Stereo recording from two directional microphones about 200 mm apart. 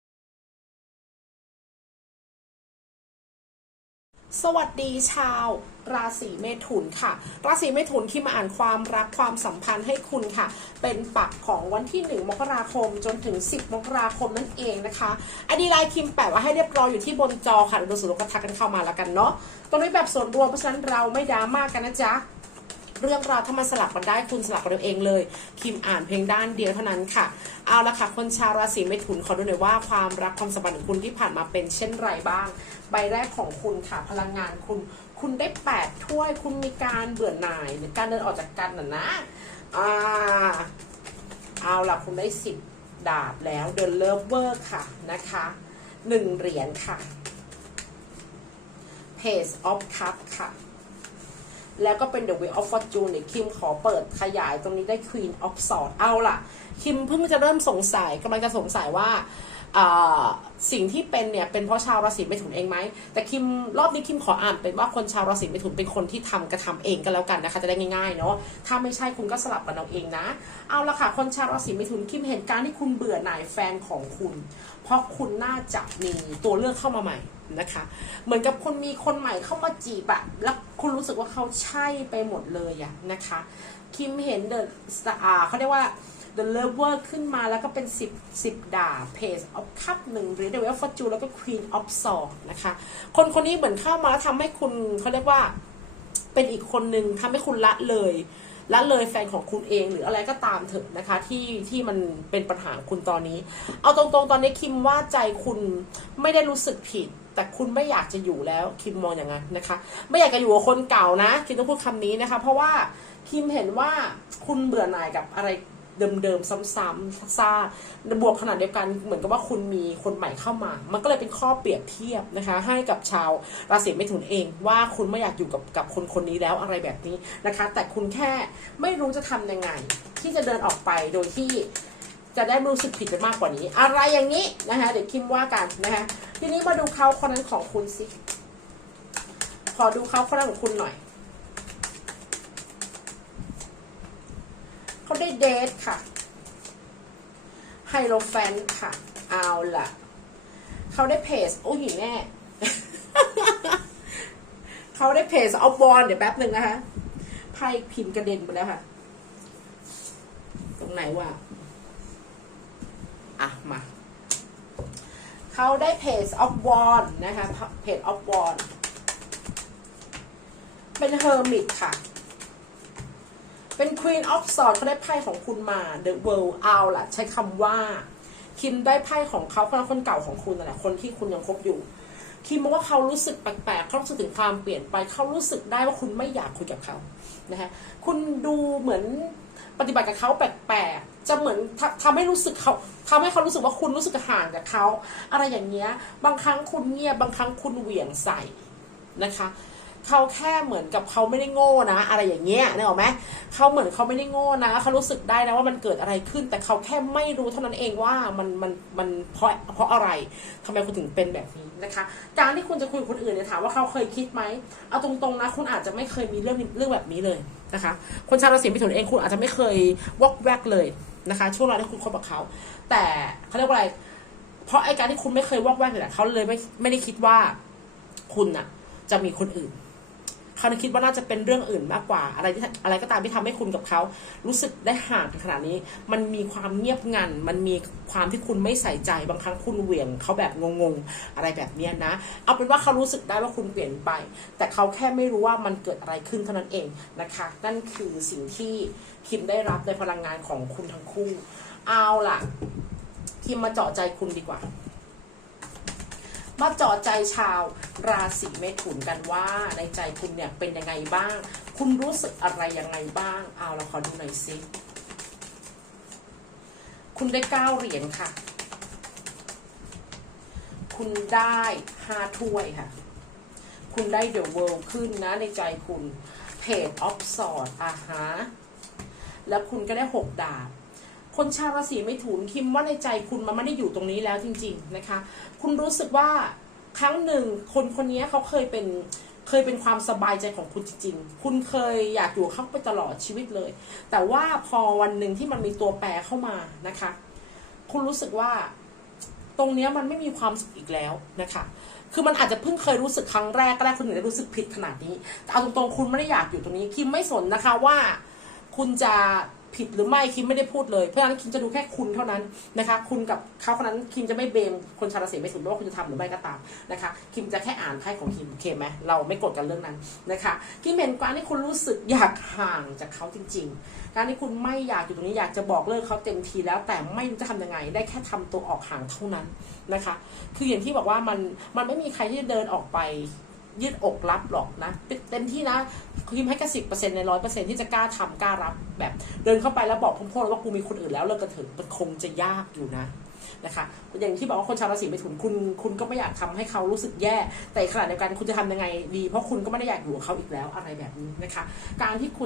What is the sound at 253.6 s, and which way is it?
A woman's voice, 15° left (ahead or behind).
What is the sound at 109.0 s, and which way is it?
A woman's voice, 30° left (ahead or behind).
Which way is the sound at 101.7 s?
25° left (ahead or behind).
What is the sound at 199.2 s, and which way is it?
Speech, 30° left (ahead or behind).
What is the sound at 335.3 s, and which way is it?
A woman's voice, 25° left (ahead or behind).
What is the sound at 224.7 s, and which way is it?
Speech, 35° left (ahead or behind).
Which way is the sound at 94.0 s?
30° left (ahead or behind).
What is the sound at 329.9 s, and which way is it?
A woman's voice, 30° left (ahead or behind).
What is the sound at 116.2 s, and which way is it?
A woman's voice, 25° left (ahead or behind).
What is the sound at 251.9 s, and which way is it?
Speech, 25° left (ahead or behind).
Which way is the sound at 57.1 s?
35° left (ahead or behind).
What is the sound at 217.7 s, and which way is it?
A woman's voice, 45° left (ahead or behind).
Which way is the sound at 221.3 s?
40° left (ahead or behind).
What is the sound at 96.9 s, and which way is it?
A woman's voice, 35° left (ahead or behind).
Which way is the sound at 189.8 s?
25° left (ahead or behind).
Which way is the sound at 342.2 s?
30° left (ahead or behind).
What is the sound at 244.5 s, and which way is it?
Speech, 20° left (ahead or behind).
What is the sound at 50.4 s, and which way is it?
A woman's voice, 20° left (ahead or behind).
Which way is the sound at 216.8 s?
30° left (ahead or behind).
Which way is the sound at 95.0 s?
30° left (ahead or behind).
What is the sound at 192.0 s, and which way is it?
Speech, 30° left (ahead or behind).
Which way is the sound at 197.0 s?
35° left (ahead or behind).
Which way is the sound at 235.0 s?
40° left (ahead or behind).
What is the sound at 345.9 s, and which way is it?
A woman's voice, 25° left (ahead or behind).